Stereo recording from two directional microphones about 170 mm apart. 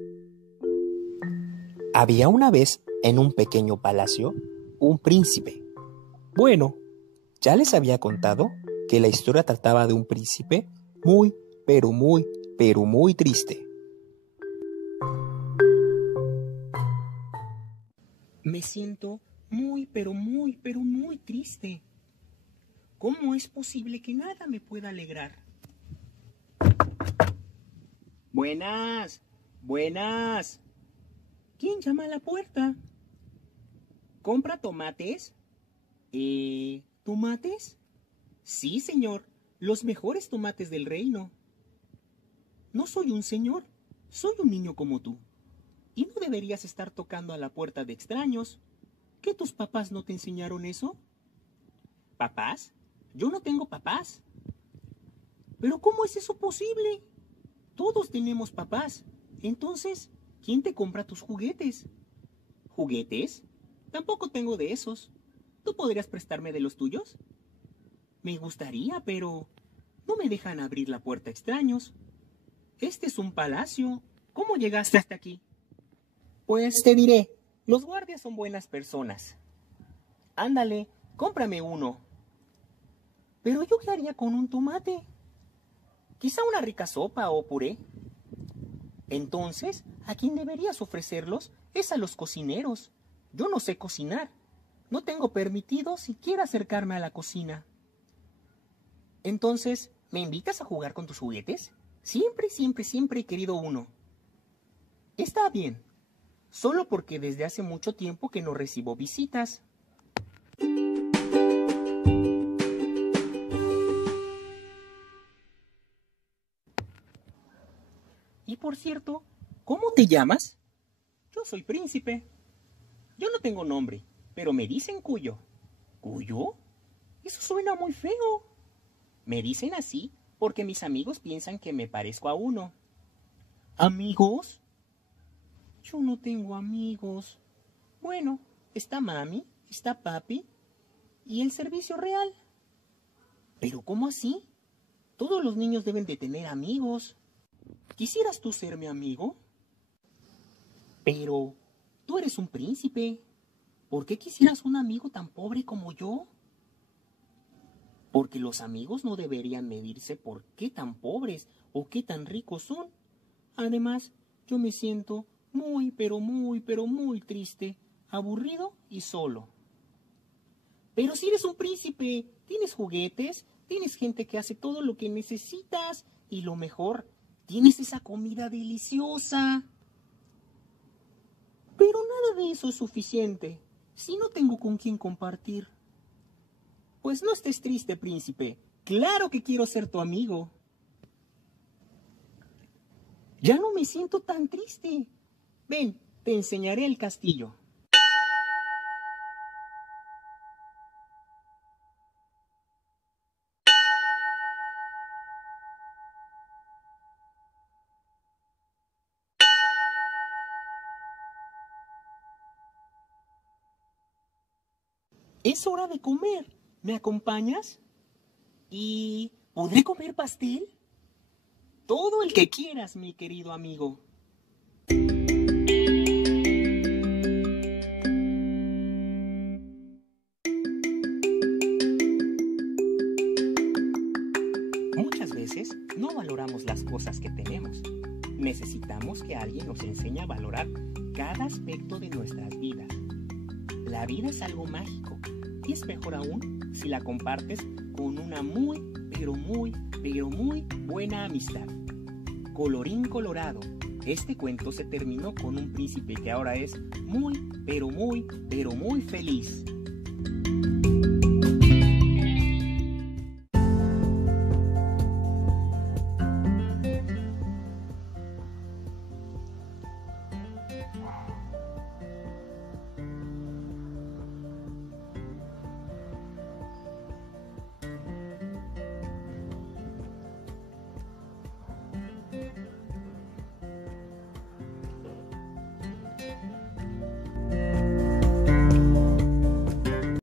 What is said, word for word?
Había una vez en un pequeño palacio un príncipe. Bueno, ya les había contado que la historia trataba de un príncipe muy, pero muy, pero muy triste. Me siento muy, pero muy, pero muy triste. ¿Cómo es posible que nada me pueda alegrar? Buenas, buenas. ¿Quién llama a la puerta? ¿Compra tomates? Eh, ¿tomates? Sí, señor, los mejores tomates del reino. No soy un señor, soy un niño como tú. Y no deberías estar tocando a la puerta de extraños. ¿Qué tus papás no te enseñaron eso? ¿Papás? Yo no tengo papás. ¿Pero cómo es eso posible? Todos tenemos papás. Entonces, ¿quién te compra tus juguetes? ¿Juguetes? Tampoco tengo de esos. ¿Tú podrías prestarme de los tuyos? Me gustaría, pero no me dejan abrir la puerta a extraños. Este es un palacio. ¿Cómo llegaste hasta aquí? Pues te diré, los guardias son buenas personas. Ándale, cómprame uno. Pero yo, ¿qué haría con un tomate? Quizá una rica sopa o puré. Entonces, a quien deberías ofrecerlos es a los cocineros. Yo no sé cocinar. No tengo permitido siquiera acercarme a la cocina. Entonces, ¿me invitas a jugar con tus juguetes? Siempre, siempre, siempre he querido uno. Está bien. Solo porque desde hace mucho tiempo que no recibo visitas. Y por cierto, ¿cómo te llamas? Yo soy príncipe. Yo no tengo nombre, pero me dicen Cuyo. ¿Cuyo? Eso suena muy feo. Me dicen así porque mis amigos piensan que me parezco a uno. ¿Amigos? Yo no tengo amigos. Bueno, está mami, está papi y el servicio real. ¿Pero cómo así? Todos los niños deben de tener amigos. ¿Quisieras tú ser mi amigo? Pero tú eres un príncipe. ¿Por qué quisieras un amigo tan pobre como yo? Porque los amigos no deberían medirse por qué tan pobres o qué tan ricos son. Además, yo me siento muy, pero muy, pero muy triste, aburrido y solo. Pero si eres un príncipe, tienes juguetes, tienes gente que hace todo lo que necesitas y lo mejor, tienes esa comida deliciosa. Pero nada de eso es suficiente, si no tengo con quién compartir. Pues no estés triste, príncipe. Claro que quiero ser tu amigo. Ya no me siento tan triste. Ven, te enseñaré el castillo. Es hora de comer. ¿Me acompañas? ¿Y podré comer pastel? Todo el que quieras, mi querido amigo. Muchas veces no valoramos las cosas que tenemos. Necesitamos que alguien nos enseñe a valorar cada aspecto de nuestras vidas. La vida es algo mágico y es mejor aún si la compartes con una muy, pero muy, pero muy buena amistad. Colorín colorado, este cuento se terminó con un príncipe que ahora es muy, pero muy, pero muy feliz.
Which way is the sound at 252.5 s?
10° right (ahead or behind).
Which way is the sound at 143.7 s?
10° right (ahead or behind).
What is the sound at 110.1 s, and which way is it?
Music, 10° right (ahead or behind).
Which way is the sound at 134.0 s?
10° right (ahead or behind).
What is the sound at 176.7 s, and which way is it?
Speech, 10° right (ahead or behind).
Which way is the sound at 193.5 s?
10° right (ahead or behind).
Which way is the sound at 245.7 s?
10° right (ahead or behind).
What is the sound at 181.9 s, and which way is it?
A woman's voice, 10° right (ahead or behind).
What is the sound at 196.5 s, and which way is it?
A woman's voice, 10° right (ahead or behind).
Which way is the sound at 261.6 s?
Centre (ahead or behind).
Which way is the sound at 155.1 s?
10° right (ahead or behind).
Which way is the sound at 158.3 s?
10° right (ahead or behind).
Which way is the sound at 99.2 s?
5° right (ahead or behind).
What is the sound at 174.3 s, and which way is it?
Speech, 10° right (ahead or behind).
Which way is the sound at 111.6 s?
5° right (ahead or behind).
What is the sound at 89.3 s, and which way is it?
A woman's voice, 5° right (ahead or behind).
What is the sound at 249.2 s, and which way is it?
Speech, 10° right (ahead or behind).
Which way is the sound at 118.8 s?
10° right (ahead or behind).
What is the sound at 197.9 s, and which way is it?
Ding, centre (ahead or behind).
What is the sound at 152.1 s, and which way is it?
Speech, 10° right (ahead or behind).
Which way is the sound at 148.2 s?
15° right (ahead or behind).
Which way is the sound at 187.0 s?
15° right (ahead or behind).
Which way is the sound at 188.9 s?
15° right (ahead or behind).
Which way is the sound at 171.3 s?
10° right (ahead or behind).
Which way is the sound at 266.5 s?
Centre (ahead or behind).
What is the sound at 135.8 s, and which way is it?
A woman's voice, 10° right (ahead or behind).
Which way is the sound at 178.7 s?
10° right (ahead or behind).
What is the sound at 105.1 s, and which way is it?
A woman's voice, 10° right (ahead or behind).